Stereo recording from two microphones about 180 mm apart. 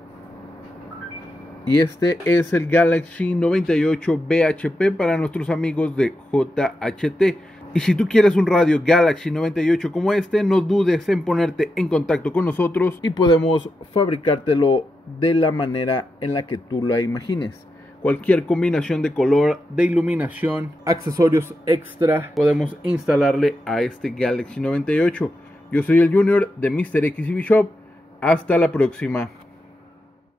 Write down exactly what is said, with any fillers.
Y este es el Galaxy noventa y ocho B H P para nuestros amigos de J H T. Y si tú quieres un radio Galaxy noventa y ocho como este, no dudes en ponerte en contacto con nosotros y podemos fabricártelo de la manera en la que tú la imagines. Cualquier combinación de color, de iluminación, accesorios extra, podemos instalarle a este Galaxy noventa y ocho. Yo soy el Junior de Mister X C B Shop. Hasta la próxima.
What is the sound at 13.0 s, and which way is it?
Speech, 25° left (ahead or behind).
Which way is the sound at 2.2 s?
10° left (ahead or behind).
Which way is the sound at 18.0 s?
10° left (ahead or behind).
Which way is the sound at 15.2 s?
25° left (ahead or behind).